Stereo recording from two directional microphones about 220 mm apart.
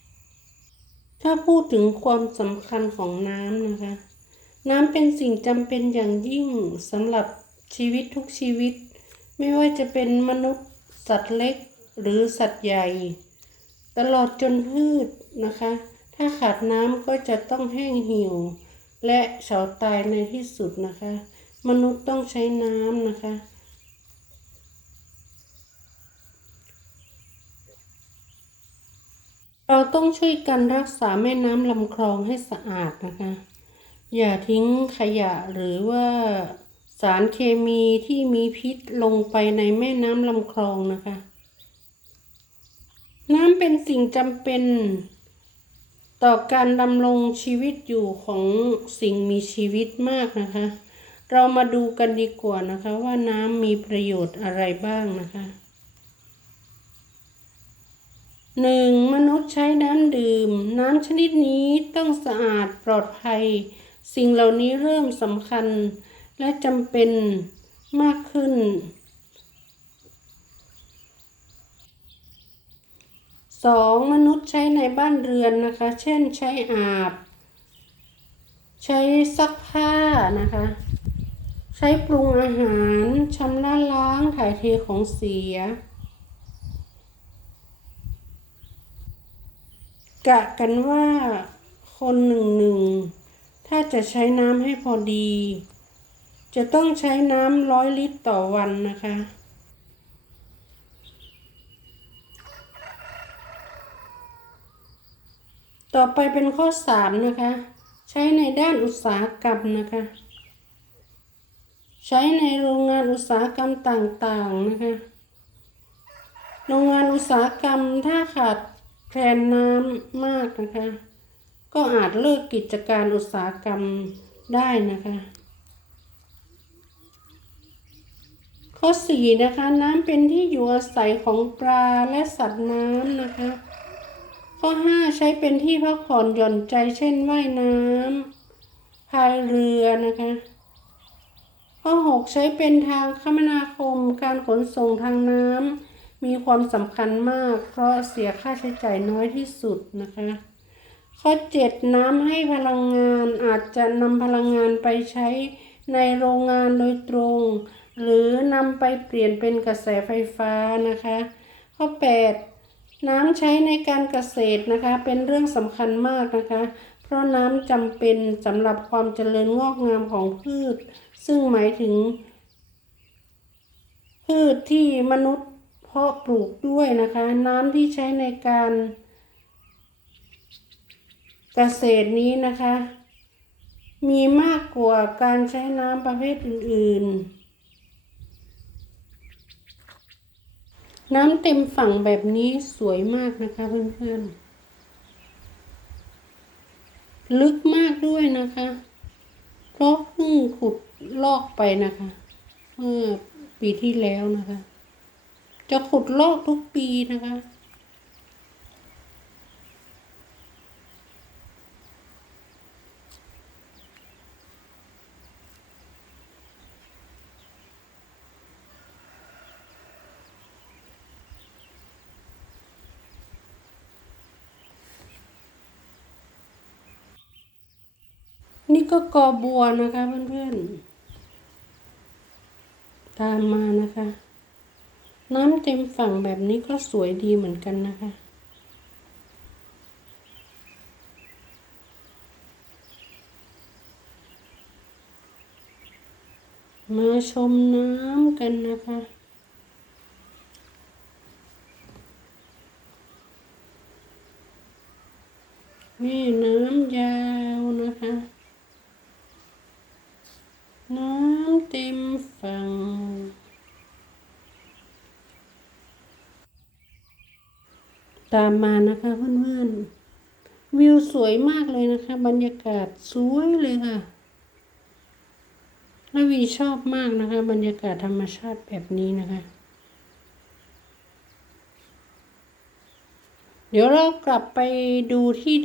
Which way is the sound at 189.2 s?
5° right (ahead or behind).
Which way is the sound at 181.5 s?
30° left (ahead or behind).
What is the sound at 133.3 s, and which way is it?
Gargling, 40° right (ahead or behind).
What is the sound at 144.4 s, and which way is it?
A woman's voice, 20° left (ahead or behind).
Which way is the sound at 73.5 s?
30° left (ahead or behind).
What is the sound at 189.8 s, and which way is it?
Bird, 10° left (ahead or behind).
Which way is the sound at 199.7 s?
20° left (ahead or behind).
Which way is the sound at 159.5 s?
10° left (ahead or behind).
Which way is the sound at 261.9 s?
25° left (ahead or behind).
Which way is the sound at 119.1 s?
30° left (ahead or behind).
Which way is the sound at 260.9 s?
25° left (ahead or behind).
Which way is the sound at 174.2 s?
30° left (ahead or behind).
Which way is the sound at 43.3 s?
25° left (ahead or behind).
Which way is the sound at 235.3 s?
25° left (ahead or behind).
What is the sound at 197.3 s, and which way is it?
A woman's voice, 25° left (ahead or behind).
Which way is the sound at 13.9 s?
30° left (ahead or behind).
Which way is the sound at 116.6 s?
30° left (ahead or behind).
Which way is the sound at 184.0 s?
30° left (ahead or behind).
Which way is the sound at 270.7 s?
20° left (ahead or behind).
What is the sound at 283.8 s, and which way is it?
A woman's voice, 20° left (ahead or behind).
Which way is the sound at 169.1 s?
10° left (ahead or behind).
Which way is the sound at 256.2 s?
30° left (ahead or behind).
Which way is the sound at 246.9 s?
25° left (ahead or behind).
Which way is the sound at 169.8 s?
30° left (ahead or behind).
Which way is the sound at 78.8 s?
30° left (ahead or behind).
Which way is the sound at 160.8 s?
35° left (ahead or behind).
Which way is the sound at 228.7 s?
20° left (ahead or behind).